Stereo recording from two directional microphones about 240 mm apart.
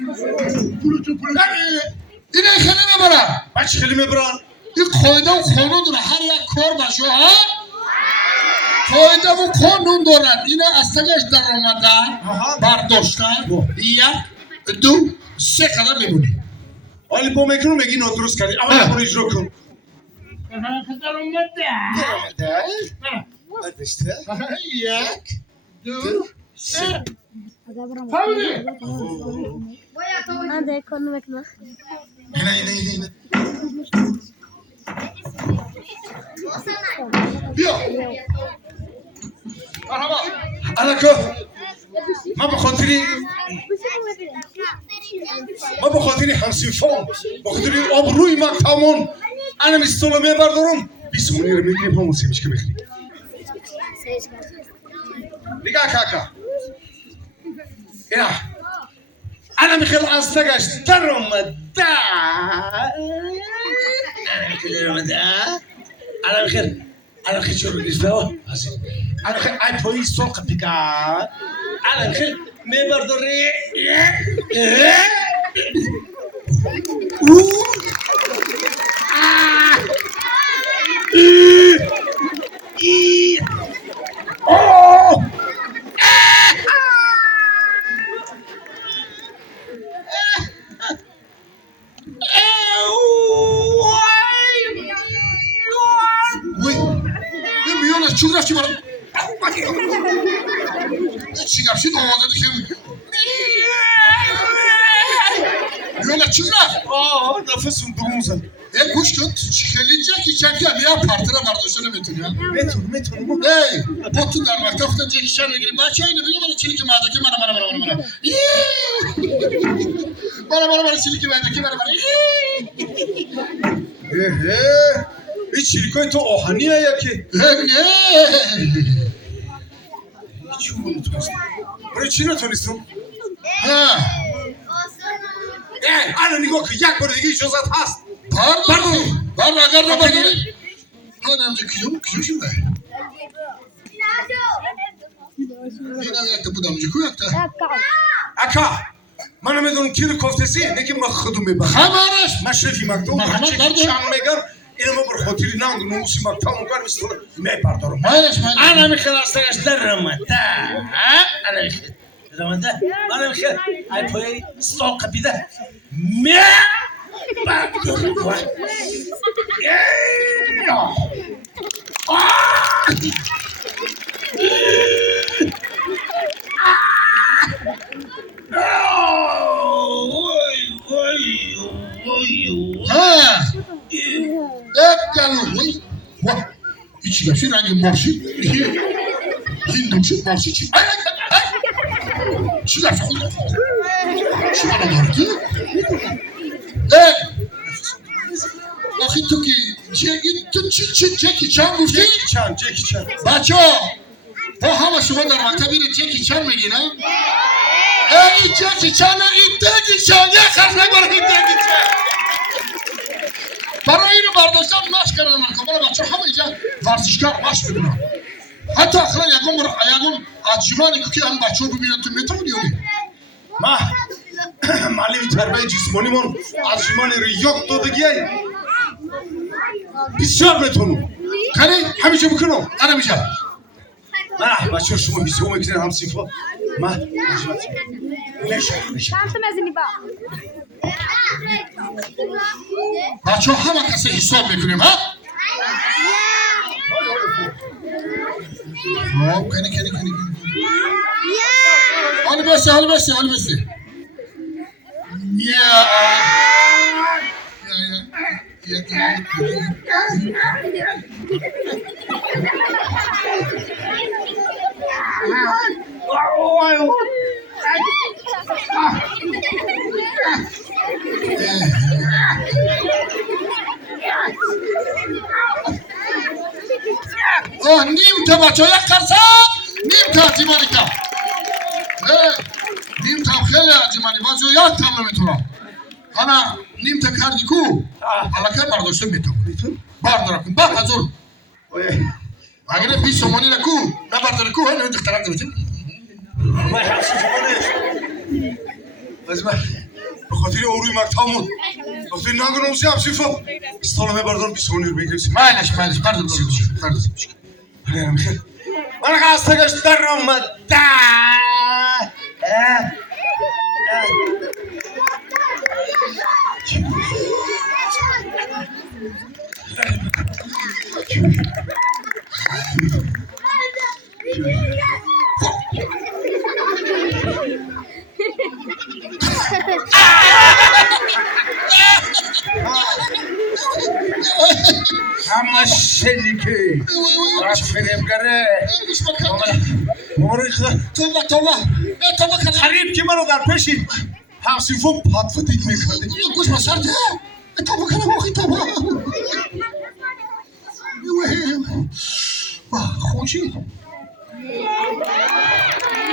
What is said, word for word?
Pulu pulu. Yine kelime bırak. Kaç kelime bırak? Bir koyda konudur. Her yak kor başı ha. Koyda bu konun doran. Yine aslında daromada. Bardoşlar. İya. Du. Se kadar memnun. Ali bu mekruh megin oturuz kari. Ama bunu icra kun. Kadar olmadı. Da. Hadi işte. Yak. Du. Se. Tabii. Hadi konu bekle. Yine yine yine yine. Yok. Merhaba. Alako. ما بخاطری ما بخاطری همسیفان بخاطری آبروی من تمام انا میستولمه بردارم بیسونی رو میگیم همون سیمش که بخری نگاه کاکا یا انا میخوام استگاش درم دا انا میخوام دا انا میخوام انا میخوام شروع نشدم انا میخوام ای پوی سوق پیکا انا میخوام میبرداری چون رفتی برام چی گفتی دوازده دیگه Yola çıkar. Aa, nefesim durumuzda. E kuş kut, çıkılınca ki çekiyor. Ya partına vardı, şöyle metin ya. Metin, metin mu? Hey, botu darmak, taftanca kişilerle ilgili. Bahçeyle biliyor musun? Çiliki mağdaki, bana bana bana bana bana. Bana bana bana çiliki mağdaki, bana bana. Ehe, hiç çilikoy to ohaniye ya ki. Ne? Hiç unutmuştum. Buraya Çin'e tanıştım. Ha. Ey, ana nigo ki yak burada hiç uzat has. Pardon. Pardon. Pardon, agar da pardon. Hadi amca kıyım, kıyım şimdi. Yine yakta bu da amca kuyak da. Aka. Bana medun kiri koftesi ne ki makhdum be. Xabarash. Mashrefi makdum. Marhamat pardon. Şammegar inama bir hoteli nangu nomusi maktam kar mistura. Me pardon. Hayır, ana mi khalas tagashtar mata. Ana Ramada, bana bir şey, ay poy stok kapıda, me, bak dur, bak, eee, ah, oy, oy, oy, ha, hep gel, oy, 이치가 휘랑이 머시 흰둥시 머시지 치가 손 치가 너르기 네 어키 토끼 제기 뚜치치 제키 찬 무시 제키 찬 제키 찬 맞죠 더 하마 수고다 막타비는 제키 찬 맥이나 에이 제키 찬은 이때기 찬이야 가슴에 버려 이때기 찬 برای اینو برداشتم مشق کردم من بچه همه اینجا ورزشکار مشق ببینم حتی اخیرا یکم یکم عجیبانی که هم بچه ها ببینن تو مترو دیونی ما معلم تربیت جسمانیمون عجیبانی رو یک دادگیه بسیار بتونم کنی همیشه بکنم انا میشم نه بچه شما بیسه هم میگذارم هم سیفا ما عجیبت نشم نشم بچه ها همه کسی حساب میکنیم ها؟ خب کنی کنی کنی کنی حالی بسته حالی بسته حالی بسته یا اوه نیم تا بچه یک قرصه نیم تا عجیمانی تا نیم تا خیلی عجیمانی بازو یاد کم نمیتونم انا نیم تا کردی کو حالا که برداشته میتونم برداره کن بر حضور اگر بیست سومانی نکو نبرداره کو هنو دخترک دوچه ما حسیش کنه از من به خاطر اوروی مکتامون وقتی نگرم سی افسیفا استالمه بردارم بیست سومانی رو بگیریم مایلش مایلش بردار بسید بردار بسید خیلی خیلی من خسته گشترم مده همه شدی که راست فیلم کرده مورخ توبه توبه توبه که خریب که منو در پیشی همسیفون پاتفتید میکرده یه گوش بسرده توبه کنه باقی توبه خوشی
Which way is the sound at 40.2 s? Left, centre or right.
Left.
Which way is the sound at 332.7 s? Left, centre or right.
Centre.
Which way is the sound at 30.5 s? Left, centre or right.
Left.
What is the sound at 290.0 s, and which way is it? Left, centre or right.
A man's voice, centre.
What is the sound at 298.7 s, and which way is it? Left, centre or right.
Chatter, left.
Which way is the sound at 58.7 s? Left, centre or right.
Right.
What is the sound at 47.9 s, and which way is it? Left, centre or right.
Speech, centre.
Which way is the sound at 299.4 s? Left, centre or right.
Centre.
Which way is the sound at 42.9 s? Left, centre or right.
Left.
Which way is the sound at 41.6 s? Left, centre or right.
Right.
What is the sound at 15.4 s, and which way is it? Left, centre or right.
A man's voice, centre.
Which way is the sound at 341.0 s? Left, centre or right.
Centre.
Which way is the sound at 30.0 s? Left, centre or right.
Left.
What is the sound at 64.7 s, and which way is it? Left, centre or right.
A man's voice, left.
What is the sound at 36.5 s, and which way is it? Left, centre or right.
A child's voice, left.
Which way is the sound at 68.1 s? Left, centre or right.
Left.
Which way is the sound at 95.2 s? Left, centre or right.
Centre.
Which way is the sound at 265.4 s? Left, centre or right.
Centre.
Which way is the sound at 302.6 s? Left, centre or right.
Centre.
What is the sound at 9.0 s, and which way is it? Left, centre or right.
A man's voice, centre.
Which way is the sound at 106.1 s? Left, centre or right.
Centre.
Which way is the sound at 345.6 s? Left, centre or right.
Centre.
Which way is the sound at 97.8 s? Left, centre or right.
Centre.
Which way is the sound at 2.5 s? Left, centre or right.
Centre.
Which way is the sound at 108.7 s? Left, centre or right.
Centre.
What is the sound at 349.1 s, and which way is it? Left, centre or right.
Children playing, left.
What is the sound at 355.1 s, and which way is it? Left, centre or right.
Speech, right.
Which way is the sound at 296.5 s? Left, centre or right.
Centre.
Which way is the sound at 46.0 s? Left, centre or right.
Centre.